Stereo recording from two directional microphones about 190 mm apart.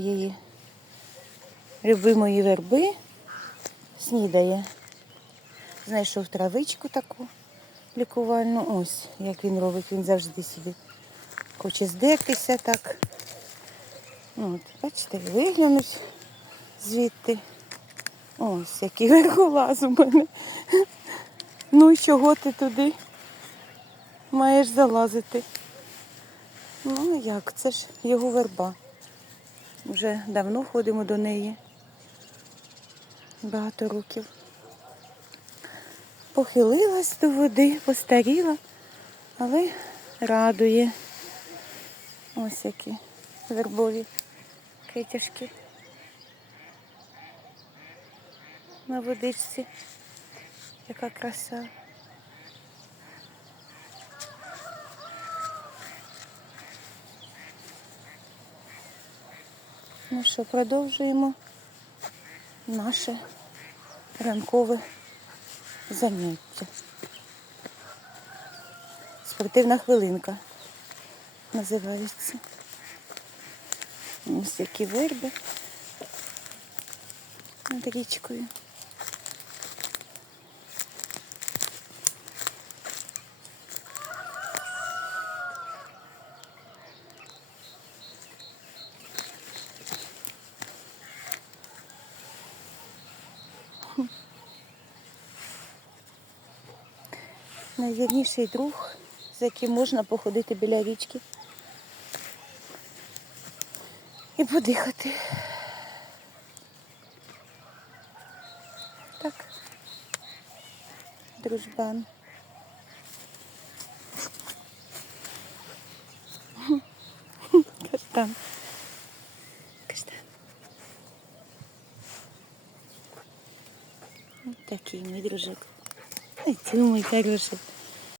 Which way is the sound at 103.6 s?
70° left (ahead or behind).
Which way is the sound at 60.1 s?
25° right (ahead or behind).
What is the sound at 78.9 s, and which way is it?
Crumpling, 75° left (ahead or behind).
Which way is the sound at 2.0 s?
15° right (ahead or behind).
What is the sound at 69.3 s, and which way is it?
Speech, 15° right (ahead or behind).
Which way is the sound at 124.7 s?
30° right (ahead or behind).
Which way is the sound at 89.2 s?
70° left (ahead or behind).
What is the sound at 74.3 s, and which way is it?
Speech, 25° right (ahead or behind).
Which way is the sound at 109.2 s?
15° right (ahead or behind).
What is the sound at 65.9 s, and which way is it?
Speech, 20° right (ahead or behind).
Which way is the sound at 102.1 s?
60° left (ahead or behind).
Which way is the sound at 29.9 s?
10° right (ahead or behind).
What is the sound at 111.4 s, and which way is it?
Speech, 20° right (ahead or behind).